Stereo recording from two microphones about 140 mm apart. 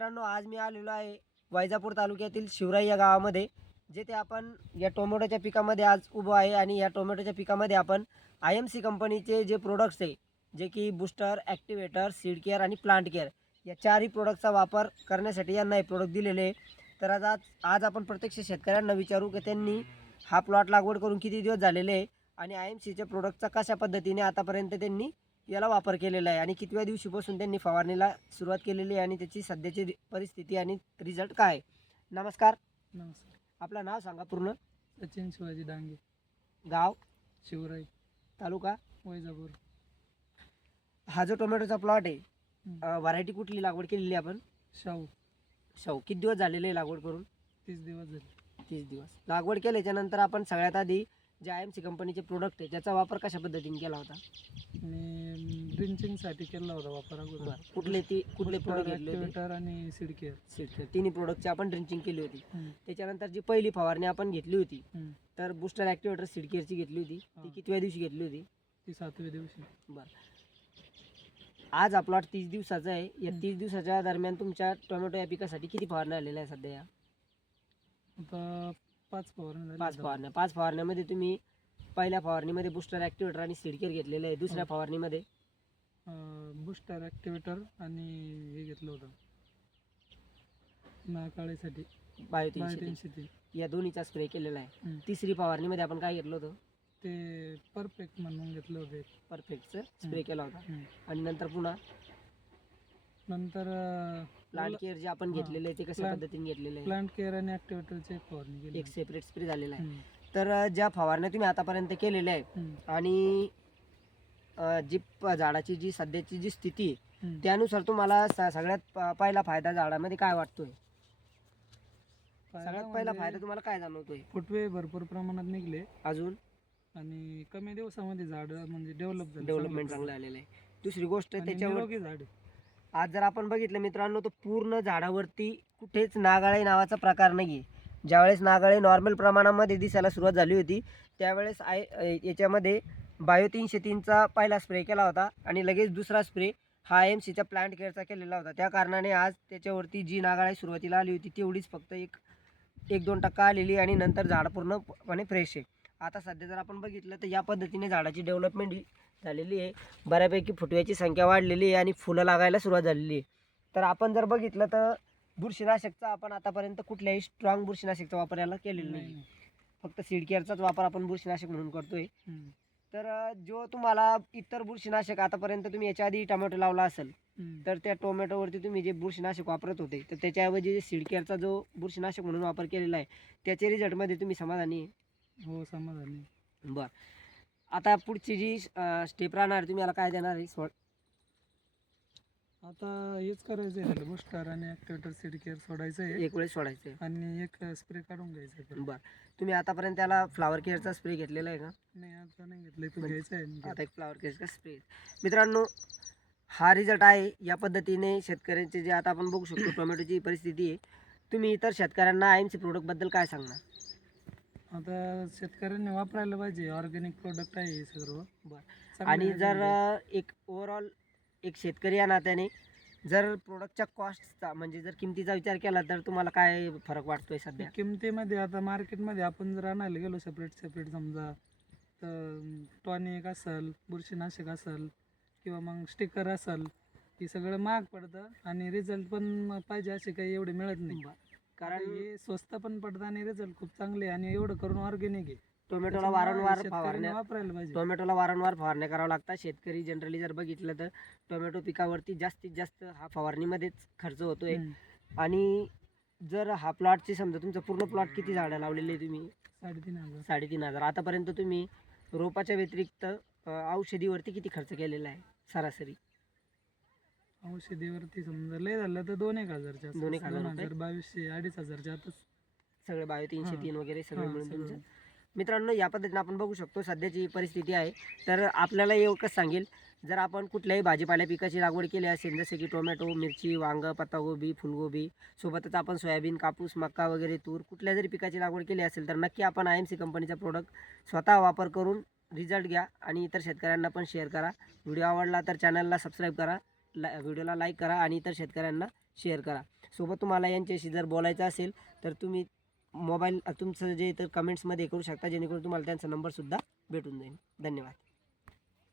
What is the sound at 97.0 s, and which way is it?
Speech, 10° right (ahead or behind).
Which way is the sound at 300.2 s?
35° left (ahead or behind).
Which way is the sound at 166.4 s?
35° left (ahead or behind).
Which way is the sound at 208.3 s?
45° left (ahead or behind).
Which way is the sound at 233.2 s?
20° right (ahead or behind).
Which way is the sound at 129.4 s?
45° left (ahead or behind).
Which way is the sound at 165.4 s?
35° left (ahead or behind).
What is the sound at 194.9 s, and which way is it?
Speech, 5° right (ahead or behind).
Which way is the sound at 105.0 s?
25° left (ahead or behind).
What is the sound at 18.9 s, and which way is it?
Speech, 30° left (ahead or behind).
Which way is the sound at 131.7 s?
10° right (ahead or behind).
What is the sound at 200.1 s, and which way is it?
Speech, 25° left (ahead or behind).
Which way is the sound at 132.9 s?
20° left (ahead or behind).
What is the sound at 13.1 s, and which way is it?
Speech, 20° left (ahead or behind).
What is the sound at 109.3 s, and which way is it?
Speech, 30° left (ahead or behind).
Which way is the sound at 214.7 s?
25° right (ahead or behind).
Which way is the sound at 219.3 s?
50° left (ahead or behind).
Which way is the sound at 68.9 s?
20° right (ahead or behind).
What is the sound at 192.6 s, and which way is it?
Speech, 45° right (ahead or behind).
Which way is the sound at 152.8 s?
40° left (ahead or behind).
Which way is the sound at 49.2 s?
25° left (ahead or behind).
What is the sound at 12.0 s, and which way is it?
Speech, 50° left (ahead or behind).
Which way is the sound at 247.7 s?
40° left (ahead or behind).